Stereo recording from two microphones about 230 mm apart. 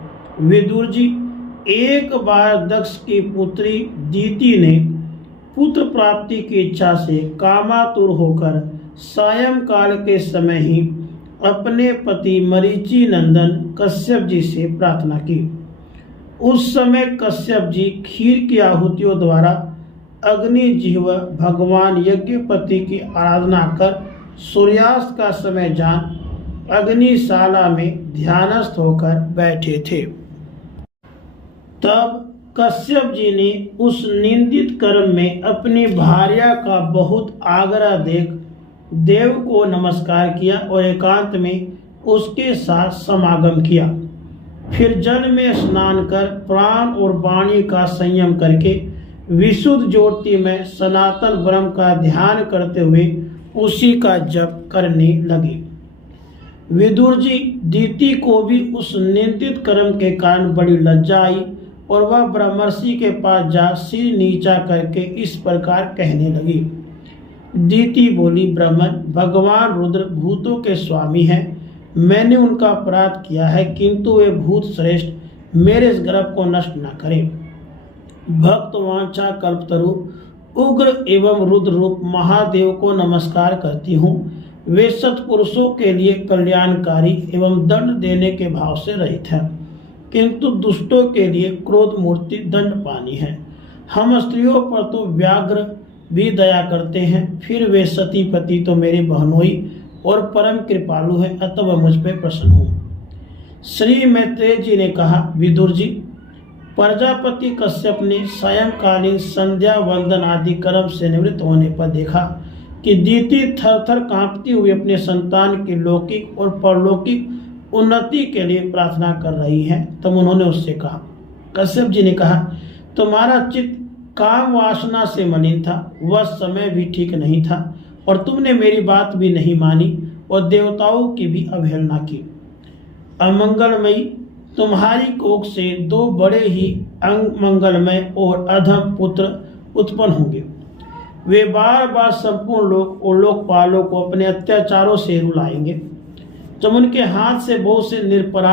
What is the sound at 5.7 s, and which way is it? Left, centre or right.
Speech, left.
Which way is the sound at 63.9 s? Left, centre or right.
Left.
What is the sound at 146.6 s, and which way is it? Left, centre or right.
A man's voice, left.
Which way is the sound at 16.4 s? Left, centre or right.
Left.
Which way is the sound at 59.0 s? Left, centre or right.
Left.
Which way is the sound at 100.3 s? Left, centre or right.
Left.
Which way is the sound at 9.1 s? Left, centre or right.
Left.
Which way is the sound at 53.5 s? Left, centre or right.
Left.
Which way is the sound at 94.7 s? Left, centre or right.
Left.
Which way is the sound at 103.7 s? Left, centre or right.
Left.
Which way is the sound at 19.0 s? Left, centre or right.
Left.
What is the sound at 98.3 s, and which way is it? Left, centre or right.
Speech, left.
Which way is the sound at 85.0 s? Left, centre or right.
Left.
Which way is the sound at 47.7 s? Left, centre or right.
Left.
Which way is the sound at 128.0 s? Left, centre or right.
Left.